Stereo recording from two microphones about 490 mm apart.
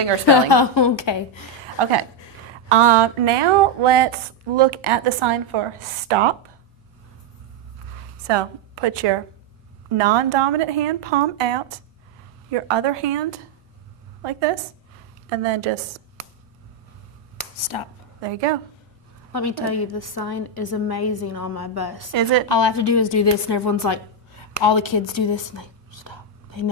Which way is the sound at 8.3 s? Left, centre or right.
Right.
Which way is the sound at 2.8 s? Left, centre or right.
Right.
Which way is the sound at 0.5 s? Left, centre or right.
Left.